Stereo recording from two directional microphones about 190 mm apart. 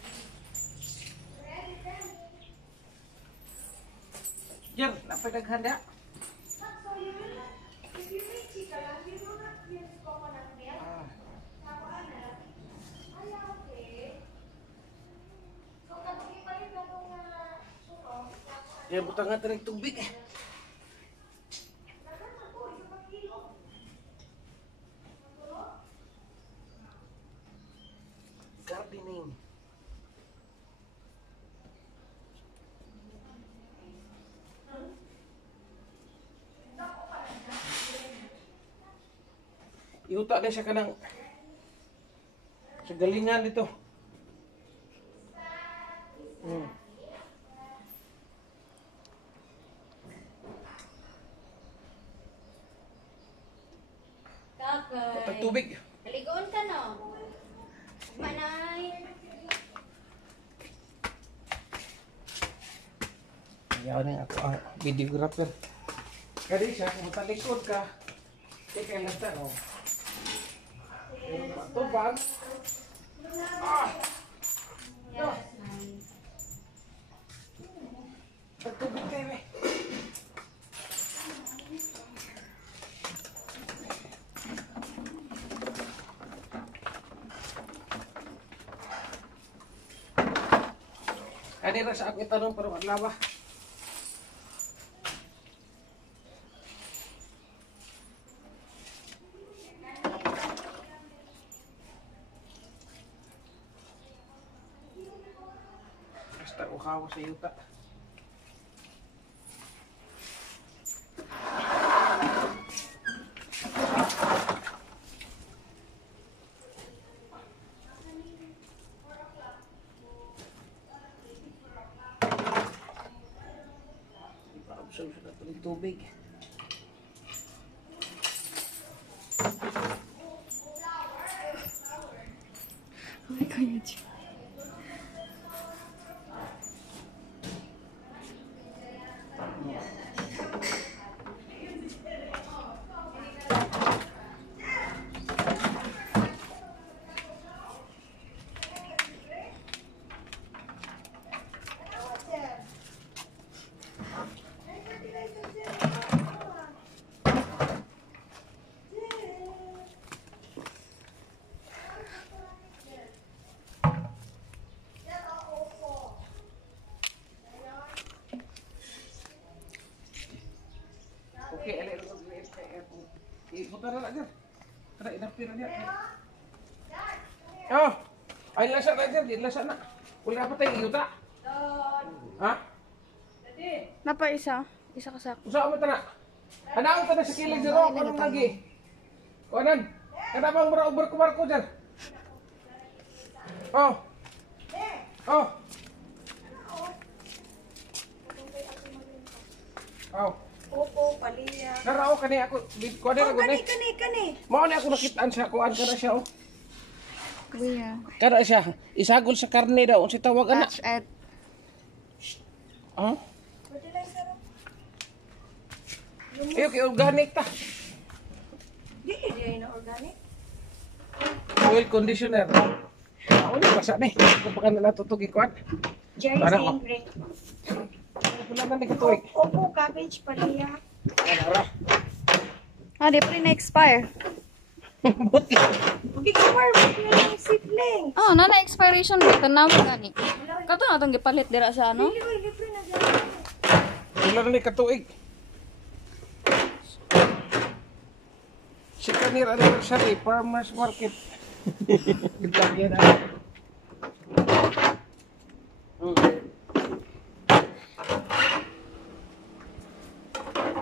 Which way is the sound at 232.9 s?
15° left (ahead or behind).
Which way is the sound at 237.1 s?
40° right (ahead or behind).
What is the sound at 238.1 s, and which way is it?
Speech, 25° left (ahead or behind).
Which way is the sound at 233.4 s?
10° left (ahead or behind).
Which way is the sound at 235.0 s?
Centre (ahead or behind).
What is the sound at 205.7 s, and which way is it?
Speech, 25° right (ahead or behind).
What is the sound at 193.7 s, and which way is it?
Speech, 25° right (ahead or behind).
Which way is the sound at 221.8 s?
Centre (ahead or behind).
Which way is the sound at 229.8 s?
35° right (ahead or behind).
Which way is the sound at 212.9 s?
20° right (ahead or behind).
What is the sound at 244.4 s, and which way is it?
Speech, centre (ahead or behind).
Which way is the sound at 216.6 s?
5° right (ahead or behind).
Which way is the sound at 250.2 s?
5° right (ahead or behind).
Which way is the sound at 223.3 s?
15° right (ahead or behind).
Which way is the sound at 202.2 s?
5° left (ahead or behind).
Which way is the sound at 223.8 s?
Centre (ahead or behind).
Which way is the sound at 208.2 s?
30° right (ahead or behind).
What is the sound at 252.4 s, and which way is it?
Speech, 45° right (ahead or behind).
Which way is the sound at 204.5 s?
Centre (ahead or behind).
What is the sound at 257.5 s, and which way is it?
Wood, centre (ahead or behind).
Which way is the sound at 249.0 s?
Centre (ahead or behind).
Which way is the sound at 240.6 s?
20° left (ahead or behind).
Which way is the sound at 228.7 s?
15° right (ahead or behind).